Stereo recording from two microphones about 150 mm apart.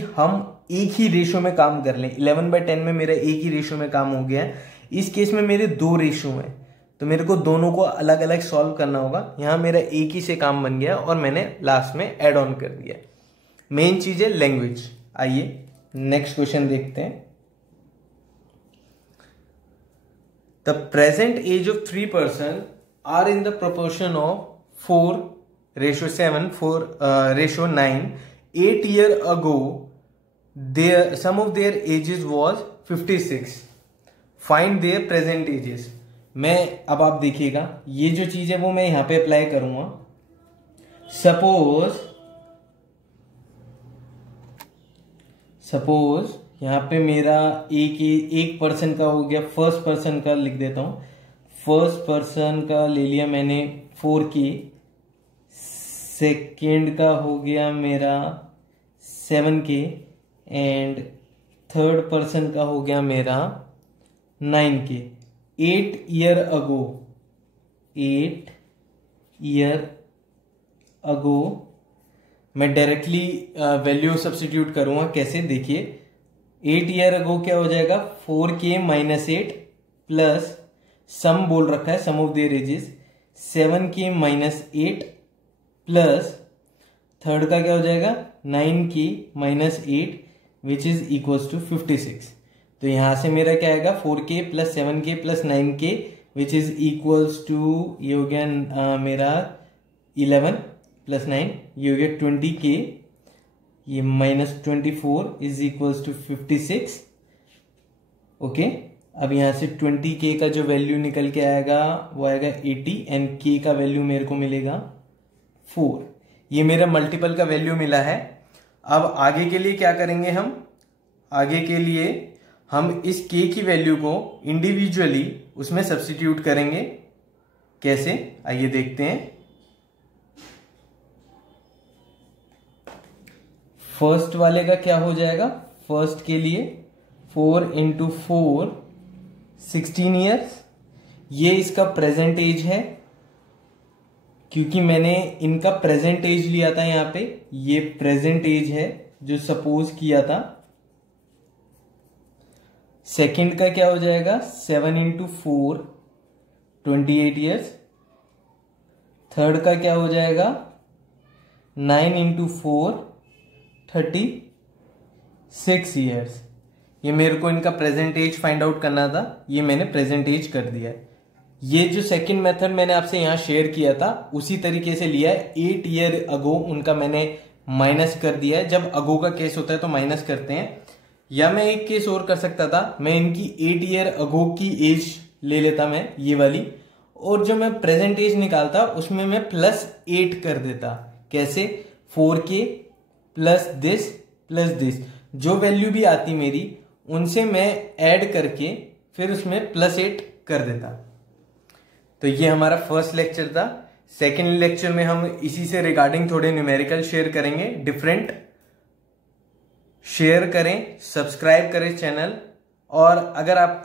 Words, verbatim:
हम एक ही रेशो में काम कर लें, इलेवन बाई टेन में मेरा एक ही रेशो में काम हो गया है। इस केस में मेरे दो रेशो हैं तो मेरे को दोनों को अलग अलग सॉल्व करना होगा। यहाँ मेरा एक ही से काम बन गया और मैंने लास्ट में ऐड ऑन कर दिया। मेन चीज है लैंग्वेज। आइए नेक्स्ट क्वेश्चन देखते हैं। The present as of three person are in the proportion of four ratio seven four ratio nine. Eight year ago there some of their edges was fifty six. Find there present ages. मैं अब आप देखिएगा ये जो चीज है वो मैं यहां पे अप्लाई करूंगा। सपोज सपोज यहां पे मेरा एक एक पर्सन का हो गया, फर्स्ट पर्सन का लिख देता हूं। फर्स्ट पर्सन का ले लिया मैंने फोर की, सेकेंड का हो गया मेरा सेवन के एंड थर्ड पर्सन का हो गया मेरा नाइन के। Eight year ago eight year ago मैं डायरेक्टली वैल्यू सब्स्टिट्यूट करूंगा। कैसे देखिए, एट ईयर अगो क्या हो जाएगा, फोर के माइनस एट प्लस सम बोल रखा है सम ऑफ देयर एजेस, सेवन के माइनस एट प्लस थर्ड का क्या हो जाएगा नाइन की minus eight which is equals to fifty six. तो यहां से मेरा क्या आएगा फोर के प्लस सेवन के प्लस नाइन के विच इज इक्वल्स टू ये हो गया आ, मेरा इलेवन प्लस नाइन ये हो गया ट्वेंटी के, ये minus twenty four is equals to fifty six. Okay, अब यहां से ट्वेंटी के का जो वैल्यू निकल के आएगा वो आएगा एटी एंड के का वैल्यू मेरे को मिलेगा फोर। ये मेरा मल्टीपल का वैल्यू मिला है। अब आगे के लिए क्या करेंगे हम, आगे के लिए हम इस के की वैल्यू को इंडिविजुअली उसमें सब्स्टिट्यूट करेंगे। कैसे, आइए देखते हैं। फर्स्ट वाले का क्या हो जाएगा, फर्स्ट के लिए four into four sixteen years. ये इसका प्रेजेंट एज है क्योंकि मैंने इनका प्रेजेंट एज लिया था। यहां पे ये प्रेजेंट एज है जो सपोज किया था। सेकंड का क्या हो जाएगा, seven into four twenty eight years. Third का क्या हो जाएगा, nine into four thirty six years. ये मेरे को इनका प्रेजेंट एज फाइंड आउट करना था, ये मैंने प्रेजेंट एज कर दिया। ये जो सेकंड मेथड मैंने आपसे यहां शेयर किया था उसी तरीके से लिया है। एट ईयर अगो उनका मैंने माइनस कर दिया है। जब अगो का केस होता है तो माइनस करते हैं। या मैं एक केस और कर सकता था, मैं इनकी एट ईयर अगो की एज ले लेता मैं ये वाली, और जो मैं प्रेजेंट एज निकालता उसमें मैं प्लस एट कर देता। कैसे, फोर के प्लस दिस प्लस दिस, जो वैल्यू भी आती मेरी उनसे मैं ऐड करके फिर उसमें प्लस एट कर देता। तो ये हमारा फर्स्ट लेक्चर था। सेकेंड लेक्चर में हम इसी से रिगार्डिंग थोड़े न्यूमेरिकल शेयर करेंगे, डिफरेंट। शेयर करें, सब्सक्राइब करें चैनल, और अगर आप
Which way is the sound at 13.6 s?
30° left (ahead or behind).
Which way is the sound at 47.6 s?
45° left (ahead or behind).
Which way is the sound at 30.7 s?
25° left (ahead or behind).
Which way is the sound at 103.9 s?
45° left (ahead or behind).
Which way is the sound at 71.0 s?
45° left (ahead or behind).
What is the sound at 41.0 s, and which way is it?
Speech, 55° left (ahead or behind).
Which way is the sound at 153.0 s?
40° left (ahead or behind).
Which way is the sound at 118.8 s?
25° left (ahead or behind).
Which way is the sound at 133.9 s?
40° left (ahead or behind).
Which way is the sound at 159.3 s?
35° left (ahead or behind).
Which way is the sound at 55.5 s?
45° left (ahead or behind).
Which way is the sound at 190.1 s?
40° left (ahead or behind).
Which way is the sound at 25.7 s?
20° left (ahead or behind).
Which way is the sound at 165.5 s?
30° left (ahead or behind).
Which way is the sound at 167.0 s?
30° left (ahead or behind).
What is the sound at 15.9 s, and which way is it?
Speech, 45° left (ahead or behind).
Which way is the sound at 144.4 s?
40° left (ahead or behind).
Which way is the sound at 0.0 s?
20° left (ahead or behind).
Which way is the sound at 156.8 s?
35° left (ahead or behind).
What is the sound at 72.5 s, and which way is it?
Speech, 50° left (ahead or behind).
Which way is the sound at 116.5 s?
45° left (ahead or behind).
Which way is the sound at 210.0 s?
15° left (ahead or behind).